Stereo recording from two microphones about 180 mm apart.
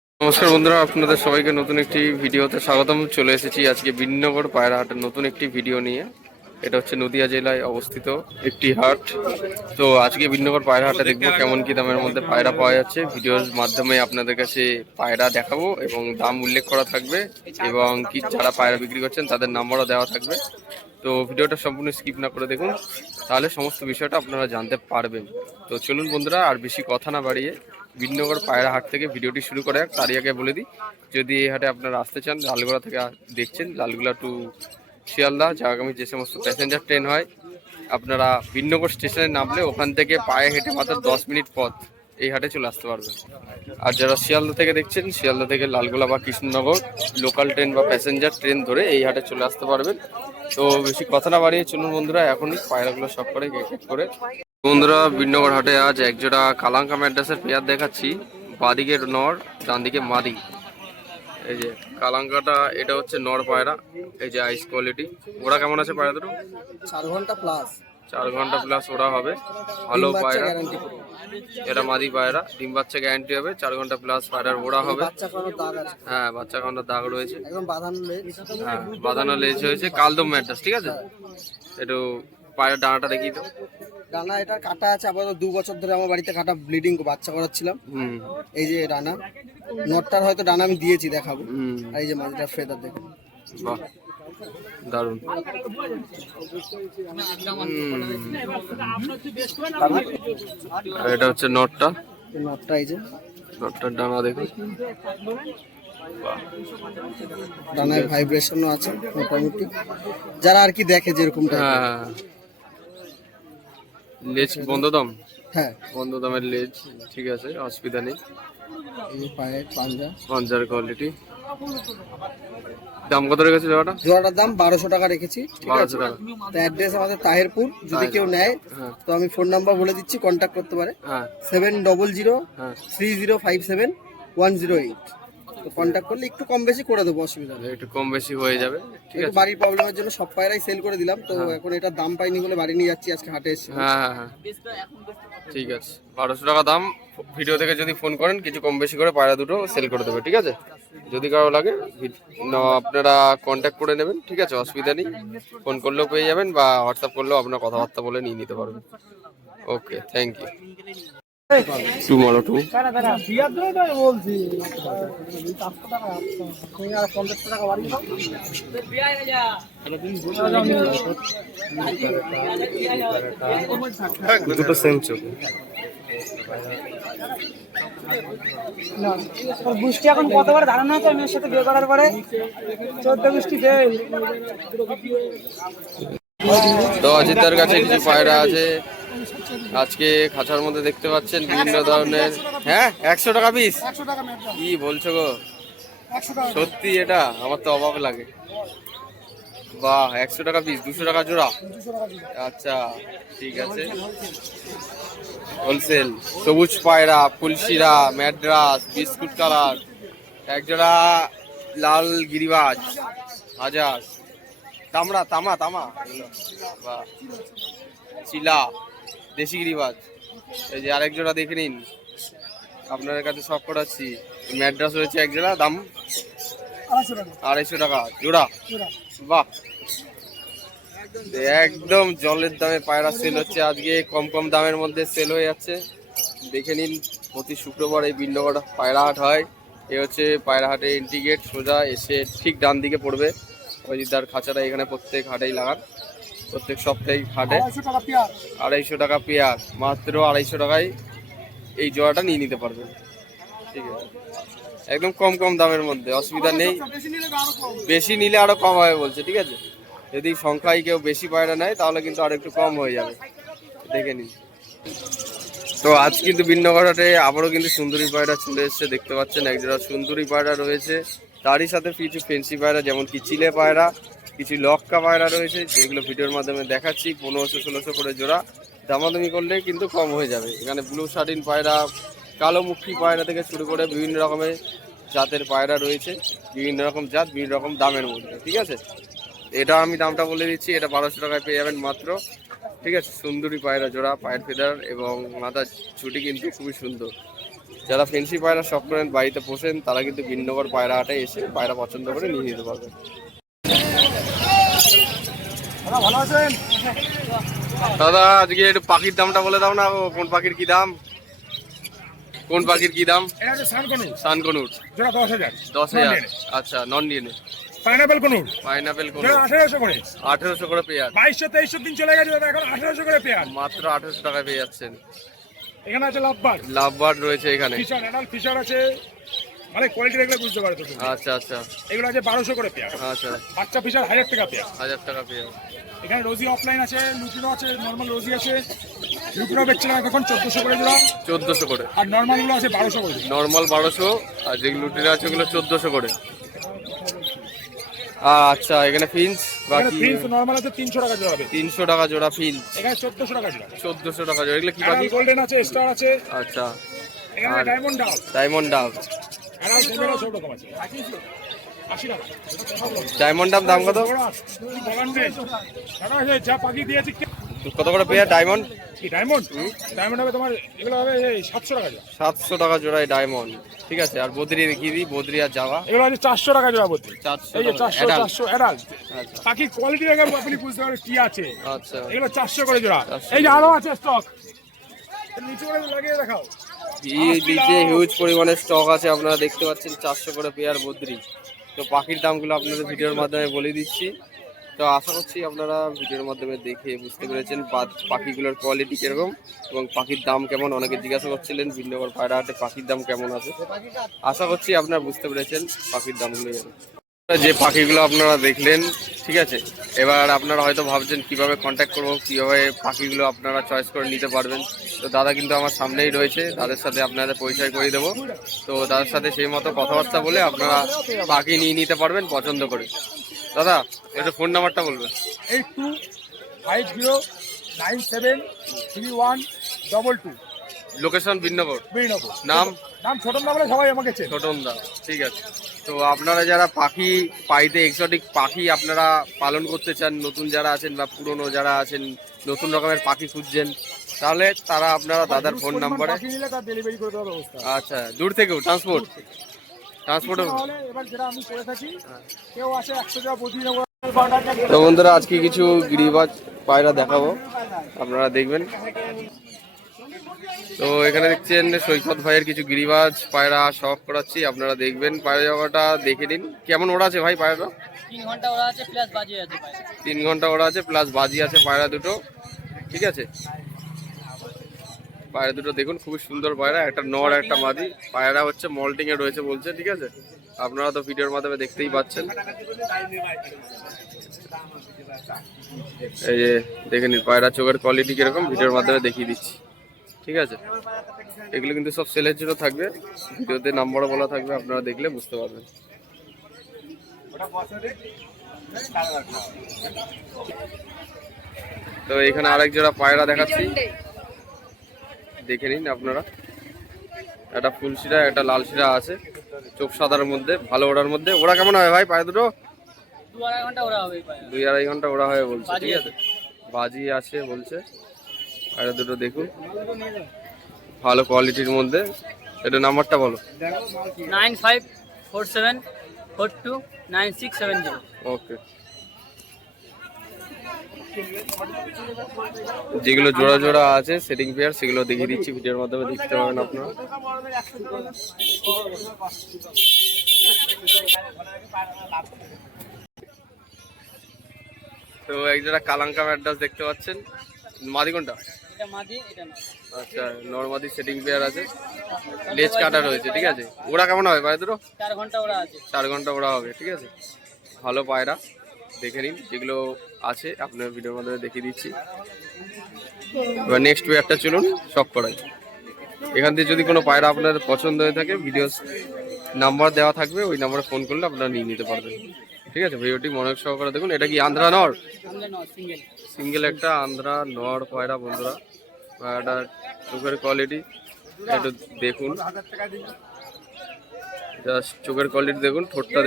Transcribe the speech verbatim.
নমস্কার বন্ধুরা, আপনাদের সবাইকে নতুন একটি ভিডিওতে স্বাগতম। চলে এসেছি আজকে বিননগর পায়রা হাটের নতুন একটি ভিডিও নিয়ে। এটা হচ্ছে নদিয়া জেলায় অবস্থিত একটি হাট। তো আজকে বিননগর পায়রা হাটে দেখবো কেমন কি দামের মধ্যে পায়রা পাওয়া যাচ্ছে। ভিডিওর মাধ্যমে আপনাদের কাছে পায়রা দেখাবো এবং দাম উল্লেখ করা থাকবে এবং কি যারা পায়রা বিক্রি করছেন তাদের নাম্বারও দেওয়া থাকবে। তো ভিডিওটা সম্পূর্ণ স্কিপ না করে দেখুন, তাহলে সমস্ত বিষয়টা আপনারা জানতে পারবেন। তো চলুন বন্ধুরা, আর বেশি কথা না বাড়িয়ে বিননগর পায়রা হাট থেকে ভিডিওটি শুরু করে তারই আগে বলে দিই, যদি এই হাটে আপনারা আসতে চান, লালগোলা থেকে দেখছেন, লালগোলা টু শিয়ালদা জাগামী যে সমস্ত প্যাসেঞ্জার ট্রেন হয়, আপনারা বিননগর স্টেশনে নামলে ওখান থেকে পায়ে হেঁটে মাত্র দশ মিনিট পথ এই হাটে চলে আসতে পারবেন। আর যারা শিয়ালদা থেকে দেখছেন, শিয়ালদা থেকে লালগোলা বা কৃষ্ণনগর লোকাল ট্রেন বা প্যাসেঞ্জার ট্রেন ধরে এই হাটে চলে আসতে পারবেন। তো বেশি কথা না বাড়িয়ে চলুন বন্ধুরা, এখনই পায়রাগুলো সব করে এক এক করে। বন্ধুরা, বিননগর হাটে আজ একজোড়া কালাঙ্কা ম্যাড্রাসের পেয়ার দেখাচ্ছি। বাঁদিকে নর, ডান দিকে মাদি। এই যে কালাঙ্কাটা, এটা হচ্ছে নর পায়রা। এই যে আইস কোয়ালিটি। ওরা কেমন আছে পায়রা দুটো? চার ঘন্টা প্লাস চার ঘন্টা প্লাস ওরা হবে। ভালো পায়রা। এটা মাদি পায়রা, ডিম বাচ্চা গ্যারান্টি হবে। চার ঘন্টা প্লাস পায়রার ওরা হবে। হ্যাঁ, বাচ্চা খাওয়ানোর দাগ রয়েছে। হ্যাঁ, বাঁধানো লেজ হয়েছে। কালদম ম্যাড্রাস, ঠিক আছে। একটু পায়রার ডানাটা দেখি তো। ডানা এটা কাটা আছে, আপাতত দু বছর ধরে আমার বাড়িতে কাটা ব্লিডিং বাচ্চা করাচ্ছিলাম। এই যে ডানা, নটটার হয়তো ডানা আমি দিয়েছি, দেখাবো। এই যে মাঝটা ফেদার দেখুন, বাহ দারুন। এটা হচ্ছে নটটা। নটটা এই যে নটটার ডানা দেখুন, ডানায় ভাইব্রেশনও আছে মোটামুটি, যারা আর কি দেখে যেরকম। হ্যাঁ, লেজ বন্ধ দম। হ্যাঁ, বন্ধ দমের লেজ, ঠিক আছে, অসুবিধা নেই। পায়ের পাঞ্জা, পাঞ্জার কোয়ালিটি। দাম কত রেখেছে জোড়াটা? জোড়াটার দাম বারোশো টাকা রেখেছি। বারোশো টাকা। অ্যাড্রেস আমাদের তাহেরপুর। যদি কেউ নেয় তো আমি ফোন নাম্বার বলে দিচ্ছি, কন্ট্যাক্ট করতে পারে। Seven double zero three zero five seven one zero eight. তো কন্ট্যাক্ট করলে একটু কম বেশি করে দেবো, অসুবিধা নেই, একটু কম বেশি হয়ে যাবে। ঠিক আছে, বাড়ির প্রবলেমের জন্য সব পায়রাই সেল করে দিলাম, তো এখন এটা দাম পাইনি বলে বাড়ি নিয়ে যাচ্ছি আজকে হাটে এসে। হ্যাঁ হ্যাঁ, ঠিক আছে। বারোশো টাকা দাম। ভিডিও থেকে যদি ফোন করেন কিছু কম বেশি করে পায়রা দুটো সেল করে দেবে, ঠিক আছে। যদি কারো লাগে আপনারা কন্ট্যাক্ট করে নেবেন, ঠিক আছে, অসুবিধা নেই। ফোন করলেও পেয়ে যাবেন বা হোয়াটসঅ্যাপ করলেও আপনার কথাবার্তা বলে নিয়ে নিতে পারবেন। ওকে, থ্যাংক ইউ। টুমরো টু বলছি পঞ্চাশ টাকা বাড়ি দুটো সেম চোখ গোষ্ঠী এখন কতবার ধারণা আছে মেয়ের সাথে বিয়ে করার পরে চোদ্দ গোষ্ঠী ফেল। তো অজিতের কাছে কিছু পায়রা আছে আজকে খাঁচার মধ্যে দেখতে পাচ্ছেন বিভিন্ন ধরনের। হ্যাঁ একশো টাকা পিস কি বলছো গো সত্যি? এটা আমার তো অবাক লাগে। বাহ একশো টাকা পিস দুশো টাকা জোড়া। আচ্ছা ঠিক আছে হোলসেল। সবুজ পায়রা ফুলশিরা ম্যাড্রাস বিস্কুট কালার একজোড়া লাল গিরিবাজ হাজার তামড়া তামা তামা বাহ চিলা দেশি গিরিবাজ। এই যে আরেক জোড়া দেখে নিন আপনার কাছে সব করাচ্ছি। ম্যাড্রাস রয়েছে এক জোড়া দাম আড়াইশো টাকা জোড়া। বাহ একদম জলের দামে পায়রা সেল হচ্ছে আজকে কম কম দামের মধ্যে সেল হয়ে যাচ্ছে। দেখে নিন প্রতি শুক্রবার এই বিন্নগড় পায়রা হাট হয়। এ হচ্ছে পায়রা হাটে এন্ট্রি গেট সোজা এসে ঠিক ডান দিকে পড়বে। অজিতদার খাঁচাটা এখানে প্রত্যেক হাটেই লাগান প্রত্যেক সপ্তাহে হাটে। আড়াইশো টাকা পেয়ার মাত্র আড়াইশো টাকায় এই জোড়াটা নিয়ে নিতে পারবেন। ঠিক আছে একদম কম কম দামের মধ্যে অসুবিধা নেই। বেশি নিলে আরো কম হবে বলছে। ঠিক আছে যদি সংখ্যায় কেউ বেশি পায়রা নেয় তাহলে কিন্তু আর একটু কম হয়ে যাবে দেখে নিন। তো আজ কিন্তু বিন্নগড় হাটে আবারও কিন্তু সুন্দরী পায়রা চলে এসছে দেখতে পাচ্ছেন। একজোড়া সুন্দরী পায়রা রয়েছে তারই সাথে কিছু ফেন্সি পায়রা যেমন কি চিলে পায়রা কিছু লক্কা পায়রা রয়েছে যেগুলো ভিডিওর মাধ্যমে দেখাচ্ছি। পনেরোশো ষোলোশো করে জোড়া দামাদামি করলে কিন্তু কম হয়ে যাবে। এখানে ব্লু শার্টিন পায়রা কালো মুখী পায়রা থেকে শুরু করে বিভিন্ন রকমের জাতের পায়রা রয়েছে বিভিন্ন রকম জাত বিভিন্ন রকম দামের মধ্যে। ঠিক আছে এটা আমি দামটা বলে দিচ্ছি এটা বারোশো টাকায় পেয়ে যাবেন মাত্র। ঠিক আছে সুন্দরী পায়রা জোড়া পায়ের ফেদার এবং মাথার ছুটি কিন্তু খুবই সুন্দর। যারা ফেন্সি পায়রা শখ করেন বাড়িতে পোষেন তারা কিন্তু বিন্নগড় পায়রা হাটে এসে পায়রা পছন্দ করে নিয়ে নিতে পারবেন। ভালো আছেন দাদা? আজকে একটু পাখির দামটা বলে দাও না, কোন পাখির কি দাম? কোন পাখির কি দাম? সানকনুর জোড়া দশ হাজার। দশ হাজার আচ্ছা। Non DNA pineapple conure, pineapple conure আঠারোশো করে, আঠারোশো করে পেয়ার। বাইশশো তেইশশো দিন চলে গেছে দাদা, এখন আঠারোশো করে পেয়ার, মাত্র আঠারোশো টাকায় পেয়ে যাচ্ছেন। এখানে আছে লাভবার্ড, লাভবার্ড রয়েছে এখানে। ফিশার অ্যাডাল্ট ফিশার আছে, মানে কোয়ালিটি দেখলে বুঝতে পারবে। আচ্ছা আচ্ছা, এগুলো আছে বারোশো করে পেয়ার। আচ্ছা, বাচ্চা ফিশার হাজার টাকা পেয়ার, হাজার টাকা পেয়ার। এখানে রোজি অফলাইন আছে, লুটিনো আছে, নর্মাল রোজি আছে। লুটিনো বেচছে না এখন চোদ্দশো করে জোড়া, চোদ্দশো করে। আর নর্মালগুলো আছে বারোশো করে, নর্মাল বারোশো, আর যেগুলো লুটিনো আছে ওগুলো চোদ্দশো করে। আচ্ছা, এখানে ফিন্স বাকি ফিন্স নরমাল আছে তিনশো টাকা জোড়া, হবে তিনশো টাকা জোড়া ফিন্স। এখানে চোদ্দশো টাকা জোড়া, চোদ্দশো টাকা জোড়া। এগুলো কি পাখি? গোল্ডেন আছে, স্টার আছে। আচ্ছা, এখানে ডায়মন্ড ডাব, ডায়মন্ড ডাব আর আর সব রকম আছে। আশি টাকা ডায়মন্ড ডাব। দাম কত? দাদা যা পাখি দিয়েছি কত করে পেয়ার ডায়মন্ড? কি ডায়মন্ড? ডায়মন্ড হবে তোমার এগুলো হবে সাতশো টাকা জোড়া, সাতশো টাকা জোড়ায় ডায়মন্ড। ঠিক আছে, আর বদ্রি কি দি? বদ্রি আর জাভা এগুলো আছে চারশো টাকা জোড়া, বদ্রি চারশো। এই যে চারশো চারশো অ্যাডাল্ট। আচ্ছা, পাখি কোয়ালিটি দেখে আপনি বুঝতে পারবেন কি আছে। আচ্ছা, এগুলো চারশো করে জোড়া। এই যে আরো আছে স্টক, নিচে করে লাগিয়ে দেখাও। এই নিচে হিউজ পরিমাণে স্টক আছে, আপনারা দেখতে পাচ্ছেন। চারশো করে পেয়ার বদ্রি। তো পাখির দামগুলো আপনাদের ভিডিওর মাধ্যমে বলে দিচ্ছি। তো আশা করছি আপনারা ভিডিওর মাধ্যমে দেখে বুঝতে পেরেছেন পাখিগুলোর কোয়ালিটি কীরকম এবং পাখির দাম কেমন। অনেকে জিজ্ঞাসা করছিলেন ভিন্নগর পায়রা হাটে পাখির দাম কেমন আছে। আশা করছি আপনারা বুঝতে পেরেছেন পাখির দামগুলো। যে পাখিগুলো আপনারা দেখলেন, ঠিক আছে, এবার আপনারা হয়তো ভাবছেন কিভাবে কন্ট্যাক্ট করবো, কীভাবে পাখিগুলো আপনারা চয়েস করে নিতে পারবেন। তো দাদা কিন্তু আমার সামনেই রয়েছে, তাদের সাথে আপনাদের পরিচয় করে দেবো। তো দাদার সাথে সেই মতো কথাবার্তা বলে আপনারা পাখি নিয়ে নিতে পারবেন পছন্দ করে। দাদা একটু ফোন নাম্বারটা বলবেন। Eight two five zero nine seven three one double two. Location বিনগর। বিনগর। নাম? নাম ছোটন দা বলে সবাই আমাকে চেনে। ছোটন দা, ঠিক আছে। তো আপনারা যারা পাখি পাইতে এক্সোটিক পাখি আপনারা পালন করতে চান, নতুন যারা আছেন বা পুরনো যারা আছেন নতুন রকমের পাখি খুঁজছেন, তাহলে তারা আপনারা দাদার ফোন নাম্বারে। আচ্ছা, দূর থেকেও ট্রান্সপোর্ট ট্রান্সপোর্ট তো বন্ধুরা আজকে কিছু গিরিবাজ পায়রা দেখাবো, আপনারা দেখবেন। তো এখানে দেখছেন সৈকত ভাইয়ের কিছু গিরিবাজ পায়রা শখ করাচ্ছি, আপনারা দেখবেন। পায়রা জায়গাটা দেখে নিন কেমন ওরা আছে ভাই। পায়রা তিন ঘন্টা ওরা আছে প্লাস বাজি আছে, তিন ঘন্টা ওরা আছে প্লাস বাজি আছে পায়রা দুটো, ঠিক আছে। পায়রা দুটো দেখুন, খুবই সুন্দর পায়রা, একটা নর একটা মাদি। পায়রা হচ্ছে মল্টিং এ রয়েছে বলছে, ঠিক আছে। আপনারা তো ভিডিওর মাধ্যমে দেখতেই পাচ্ছেন। এই যে দেখে নিন পায়রা চোখের কোয়ালিটি কিরকম, ভিডিওর মাধ্যমে দেখিয়ে দিচ্ছি, ঠিক আছে। এগুলো কিন্তু সব সেলের জন্য থাকবে, ভিডিওতে নাম্বারও বলা থাকবে, আপনারা দেখলে বুঝতে পারবেন। তো এখানে আরেক জোড়া পায়রা দেখাচ্ছি, দেখে নিন আপনারা। একটা ফুল শিরা একটা লাল শিরা আছে, চোখ সাদার মধ্যে, ভালো ওড়ার মধ্যে। ওরা কেমন হবে ভাই পায়রা দুটো? দুই আড়াই ঘন্টা ওরা হবে, দুই আড়াই ঘন্টা ওরা হবে বলছে, ঠিক আছে। বাজি আছে বলছে। পায়রা দুটো দেখুন ভালো কোয়ালিটির মধ্যে। এটা নাম্বারটা বলো। Nine five four seven four two nine six seven zero. ওকে, যেগুলো জোড়া জোড়া আছে সেটিং পেয়ার সেগুলো দেখিয়ে দিচ্ছি, ভিডিওর মাধ্যমে দেখতে পাবেন আপনারা। তো এক জোড়া কালাঙ্কা ম্যাড্রাস দেখতে পাচ্ছেন। মাদি কোনটা? আচ্ছা, নরমাদি সেটিং পেয়ার আছে, লেজ কাটা রয়েছে, ঠিক আছে। ওরা কেমন হবে পায়রা দুটো? চার ঘন্টা ওরা আছে, চার ঘন্টা ওরা হবে, ঠিক আছে। ভালো পায়রা দেখে নিন, যেগুলো আছে আপনার ভিডিওর মাধ্যমে দেখিয়ে দিচ্ছি। এবার নেক্সট পেয়ারটা চলুন শখ করাই। এখান থেকে যদি কোনো পায়রা আপনার পছন্দ হয়ে থাকে, ভিডিও নাম্বার দেওয়া থাকবে, ওই নাম্বারে ফোন করলে আপনারা নিয়ে নিতে পারবেন, ঠিক আছে। ভিডিওটি মনোযোগ সহকারে দেখুন। এটা কি আন্ধ্রা নর? সিঙ্গেল একটা আন্ধ্রা নর পায়রা বন্ধুরা। পায়রাটার চোখের কোয়ালিটি একটু দেখুন, জাস্ট চোখের কোয়ালিটি দেখুন, ঠোঁটটা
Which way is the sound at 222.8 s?
5° left (ahead or behind).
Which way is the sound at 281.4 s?
Centre (ahead or behind).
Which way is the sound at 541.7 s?
35° right (ahead or behind).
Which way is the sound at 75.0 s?
25° left (ahead or behind).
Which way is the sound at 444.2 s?
10° left (ahead or behind).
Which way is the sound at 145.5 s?
Centre (ahead or behind).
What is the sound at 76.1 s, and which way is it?
Speech, 5° left (ahead or behind).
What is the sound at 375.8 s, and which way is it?
Speech, 40° left (ahead or behind).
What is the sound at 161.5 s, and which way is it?
Speech, 25° right (ahead or behind).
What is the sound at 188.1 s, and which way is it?
A man's voice, 5° left (ahead or behind).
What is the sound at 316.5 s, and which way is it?
Speech, 5° left (ahead or behind).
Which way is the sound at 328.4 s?
50° left (ahead or behind).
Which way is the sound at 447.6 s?
10° left (ahead or behind).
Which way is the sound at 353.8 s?
Centre (ahead or behind).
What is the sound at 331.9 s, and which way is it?
A man's voice, 55° left (ahead or behind).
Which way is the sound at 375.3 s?
Centre (ahead or behind).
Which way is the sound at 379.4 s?
35° left (ahead or behind).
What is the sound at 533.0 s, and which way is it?
Speech, 5° left (ahead or behind).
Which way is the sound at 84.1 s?
35° left (ahead or behind).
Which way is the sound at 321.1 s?
70° left (ahead or behind).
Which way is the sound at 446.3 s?
20° right (ahead or behind).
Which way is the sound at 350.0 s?
45° left (ahead or behind).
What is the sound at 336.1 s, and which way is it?
Speech, 45° left (ahead or behind).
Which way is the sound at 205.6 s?
5° left (ahead or behind).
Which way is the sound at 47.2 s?
15° left (ahead or behind).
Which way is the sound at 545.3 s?
5° left (ahead or behind).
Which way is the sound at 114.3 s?
Centre (ahead or behind).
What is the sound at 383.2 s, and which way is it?
Speech, 30° left (ahead or behind).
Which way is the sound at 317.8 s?
60° left (ahead or behind).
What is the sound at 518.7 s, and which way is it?
Speech, 5° left (ahead or behind).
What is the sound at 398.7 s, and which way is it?
Speech, 5° right (ahead or behind).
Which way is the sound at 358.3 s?
10° left (ahead or behind).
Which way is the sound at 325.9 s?
60° left (ahead or behind).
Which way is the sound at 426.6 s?
25° left (ahead or behind).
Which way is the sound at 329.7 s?
50° left (ahead or behind).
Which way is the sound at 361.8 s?
55° left (ahead or behind).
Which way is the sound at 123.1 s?
5° right (ahead or behind).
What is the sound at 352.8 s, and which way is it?
Speech, 55° left (ahead or behind).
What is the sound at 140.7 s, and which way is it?
Speech, 60° left (ahead or behind).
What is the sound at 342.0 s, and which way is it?
A man's voice, 50° left (ahead or behind).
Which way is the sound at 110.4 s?
60° left (ahead or behind).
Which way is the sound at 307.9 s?
5° left (ahead or behind).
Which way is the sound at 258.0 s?
5° left (ahead or behind).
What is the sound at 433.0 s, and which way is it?
A man's voice, 30° left (ahead or behind).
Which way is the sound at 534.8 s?
5° left (ahead or behind).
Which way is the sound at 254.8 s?
10° left (ahead or behind).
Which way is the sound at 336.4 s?
60° left (ahead or behind).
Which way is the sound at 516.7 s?
5° left (ahead or behind).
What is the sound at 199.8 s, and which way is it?
A man's voice, 5° left (ahead or behind).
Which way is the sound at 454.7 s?
20° left (ahead or behind).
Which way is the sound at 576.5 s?
Centre (ahead or behind).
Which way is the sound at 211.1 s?
10° left (ahead or behind).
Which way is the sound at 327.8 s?
65° left (ahead or behind).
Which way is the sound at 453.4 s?
30° left (ahead or behind).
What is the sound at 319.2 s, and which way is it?
A man's voice, 70° left (ahead or behind).